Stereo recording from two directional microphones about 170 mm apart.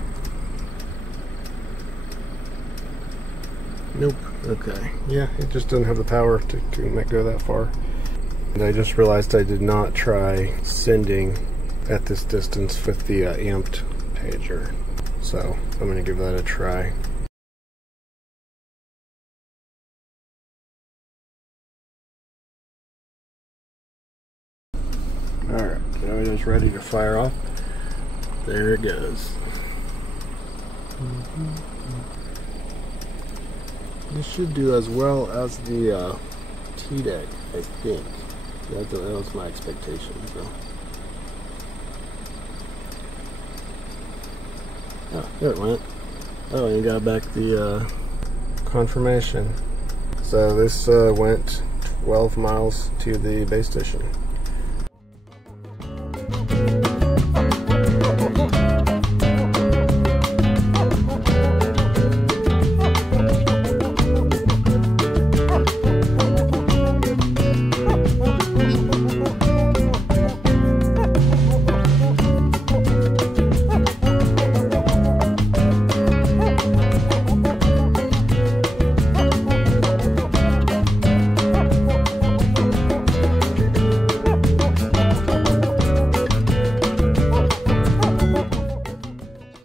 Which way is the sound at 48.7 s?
20° right (ahead or behind).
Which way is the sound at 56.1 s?
Centre (ahead or behind).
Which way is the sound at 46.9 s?
15° right (ahead or behind).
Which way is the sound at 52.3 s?
15° right (ahead or behind).